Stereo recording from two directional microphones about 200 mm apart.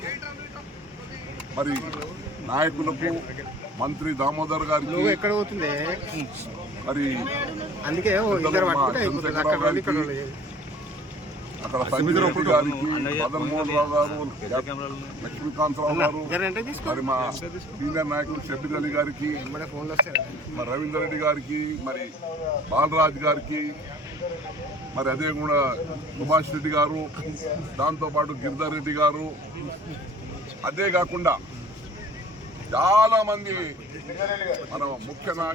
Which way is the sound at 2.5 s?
15° right (ahead or behind).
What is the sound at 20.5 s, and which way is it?
Speech, 15° right (ahead or behind).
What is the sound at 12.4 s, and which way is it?
Speech, 10° right (ahead or behind).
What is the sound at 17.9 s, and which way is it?
Speech, 15° right (ahead or behind).